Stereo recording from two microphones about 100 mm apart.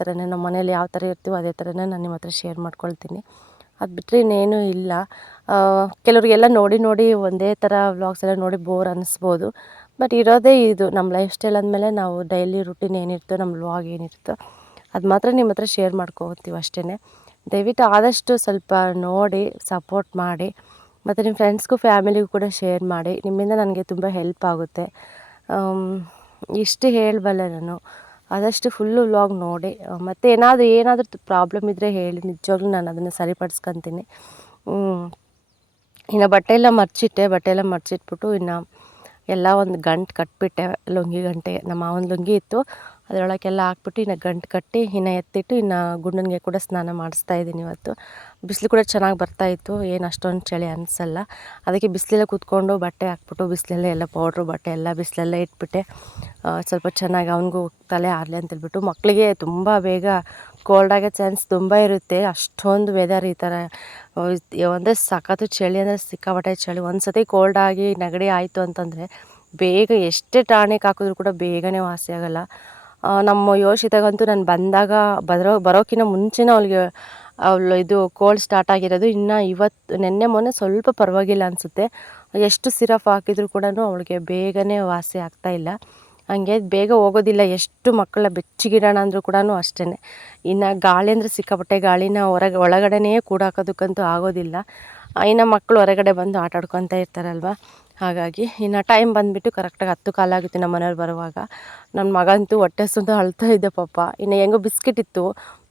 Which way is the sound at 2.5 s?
30° left (ahead or behind).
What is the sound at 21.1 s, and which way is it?
Speech, 20° left (ahead or behind).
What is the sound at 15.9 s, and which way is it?
Speech, 30° left (ahead or behind).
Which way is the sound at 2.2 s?
15° left (ahead or behind).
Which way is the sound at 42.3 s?
20° left (ahead or behind).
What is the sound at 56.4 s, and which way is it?
Speech, 15° left (ahead or behind).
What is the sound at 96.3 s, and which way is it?
Speech, 10° right (ahead or behind).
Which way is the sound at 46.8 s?
15° left (ahead or behind).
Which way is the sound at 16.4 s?
15° left (ahead or behind).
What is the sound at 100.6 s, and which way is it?
Speech, 20° left (ahead or behind).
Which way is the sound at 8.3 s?
30° left (ahead or behind).